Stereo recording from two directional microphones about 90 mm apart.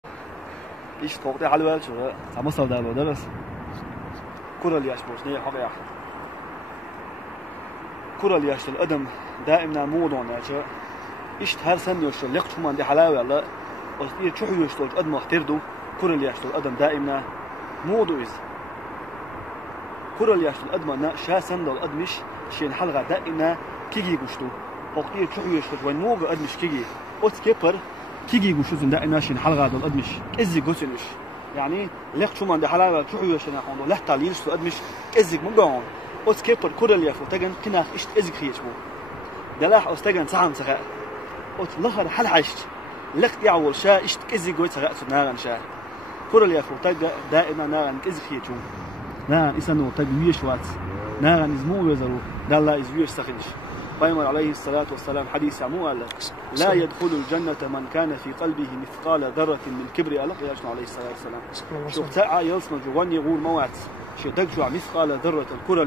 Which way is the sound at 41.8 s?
50° left (ahead or behind).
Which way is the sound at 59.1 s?
45° left (ahead or behind).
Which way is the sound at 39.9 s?
55° left (ahead or behind).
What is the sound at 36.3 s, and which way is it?
Speech, 55° left (ahead or behind).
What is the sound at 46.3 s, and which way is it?
Speech, 45° left (ahead or behind).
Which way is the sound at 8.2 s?
40° left (ahead or behind).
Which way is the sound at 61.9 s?
50° left (ahead or behind).